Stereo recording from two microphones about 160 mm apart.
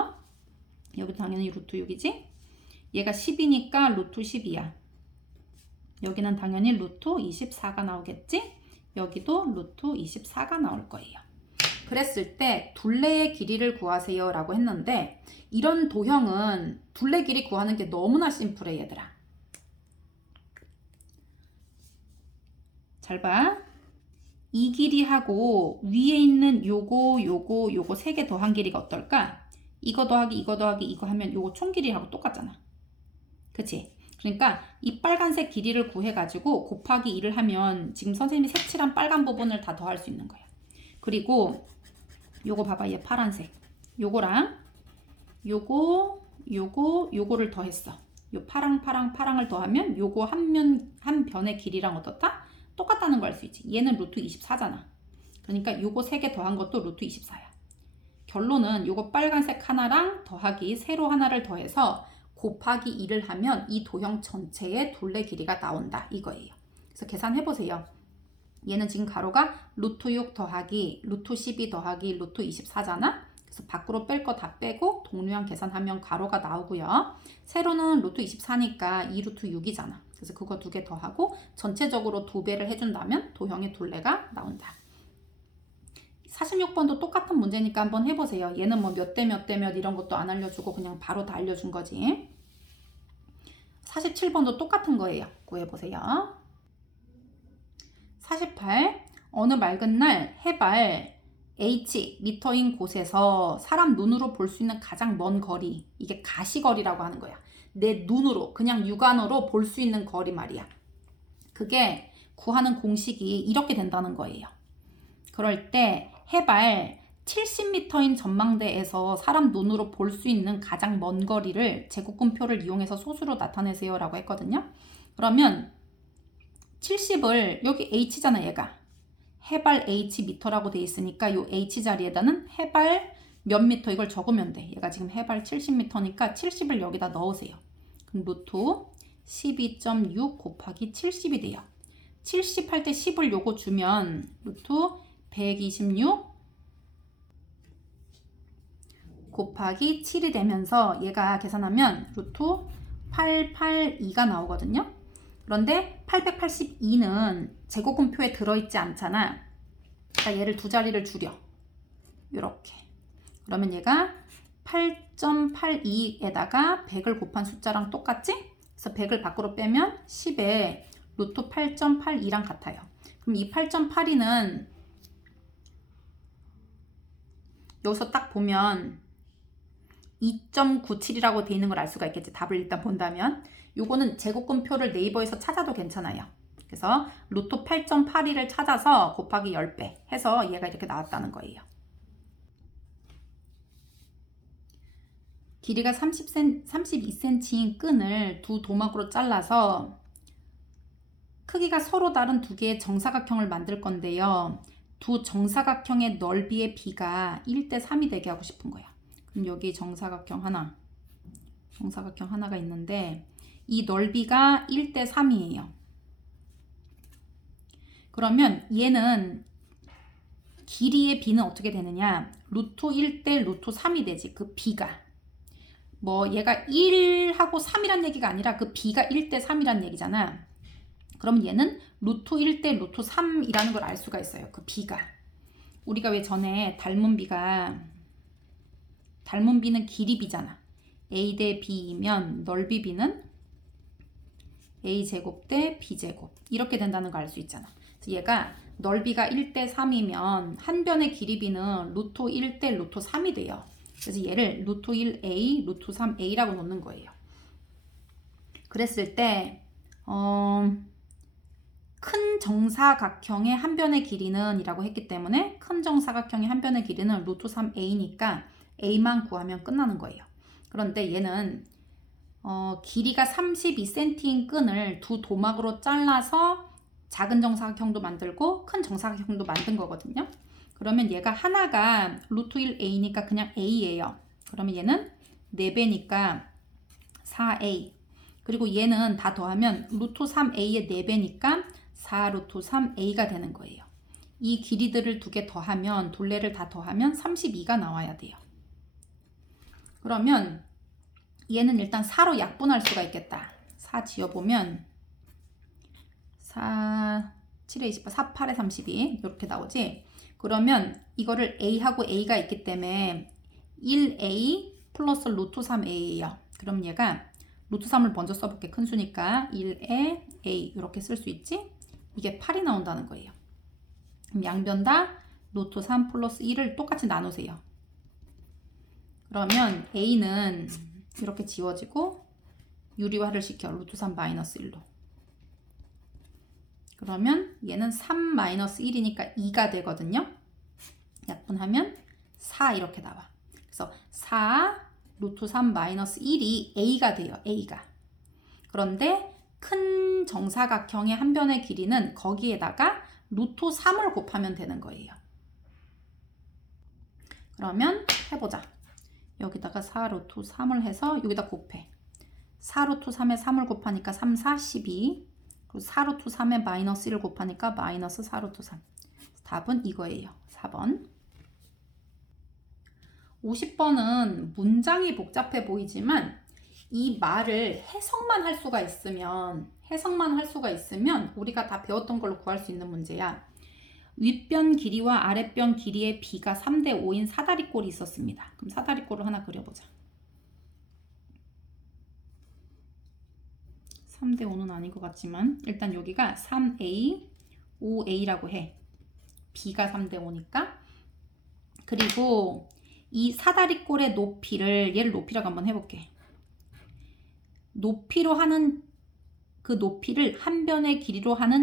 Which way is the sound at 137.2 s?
30° right (ahead or behind).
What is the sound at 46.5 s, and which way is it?
A woman's voice, 40° right (ahead or behind).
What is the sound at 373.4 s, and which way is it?
A woman's voice, 25° right (ahead or behind).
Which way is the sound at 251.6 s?
30° right (ahead or behind).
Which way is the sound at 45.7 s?
40° right (ahead or behind).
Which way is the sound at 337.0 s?
25° right (ahead or behind).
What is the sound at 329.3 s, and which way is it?
A woman's voice, 25° right (ahead or behind).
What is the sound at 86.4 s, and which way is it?
Speech, 30° right (ahead or behind).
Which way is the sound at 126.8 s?
30° right (ahead or behind).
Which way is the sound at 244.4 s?
30° right (ahead or behind).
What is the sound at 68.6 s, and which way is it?
Speech, 25° right (ahead or behind).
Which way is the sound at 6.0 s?
40° right (ahead or behind).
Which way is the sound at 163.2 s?
25° right (ahead or behind).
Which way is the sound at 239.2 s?
30° right (ahead or behind).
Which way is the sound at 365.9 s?
20° right (ahead or behind).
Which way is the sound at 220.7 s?
30° right (ahead or behind).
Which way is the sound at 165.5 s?
20° right (ahead or behind).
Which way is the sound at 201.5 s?
25° right (ahead or behind).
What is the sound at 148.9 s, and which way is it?
A woman's voice, 20° right (ahead or behind).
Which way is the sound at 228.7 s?
30° right (ahead or behind).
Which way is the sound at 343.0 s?
25° right (ahead or behind).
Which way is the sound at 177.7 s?
15° right (ahead or behind).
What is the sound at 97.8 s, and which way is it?
A woman's voice, 25° right (ahead or behind).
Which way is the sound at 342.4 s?
25° right (ahead or behind).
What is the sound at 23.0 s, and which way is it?
A woman's voice, 45° right (ahead or behind).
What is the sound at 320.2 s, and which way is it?
A woman's voice, 30° right (ahead or behind).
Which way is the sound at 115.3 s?
30° right (ahead or behind).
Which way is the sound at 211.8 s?
30° right (ahead or behind).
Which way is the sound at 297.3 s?
30° right (ahead or behind).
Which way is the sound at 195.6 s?
25° right (ahead or behind).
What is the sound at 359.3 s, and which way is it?
A woman's voice, 25° right (ahead or behind).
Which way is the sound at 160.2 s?
20° right (ahead or behind).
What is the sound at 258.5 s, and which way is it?
Speech, 20° right (ahead or behind).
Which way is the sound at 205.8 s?
30° right (ahead or behind).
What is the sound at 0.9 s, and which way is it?
A woman's voice, 40° right (ahead or behind).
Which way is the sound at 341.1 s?
25° right (ahead or behind).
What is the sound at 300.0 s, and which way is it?
A woman's voice, 25° right (ahead or behind).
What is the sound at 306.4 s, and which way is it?
A woman's voice, 25° right (ahead or behind).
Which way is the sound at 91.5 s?
30° right (ahead or behind).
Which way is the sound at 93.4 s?
25° right (ahead or behind).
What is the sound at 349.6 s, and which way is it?
A woman's voice, 25° right (ahead or behind).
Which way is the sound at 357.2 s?
20° right (ahead or behind).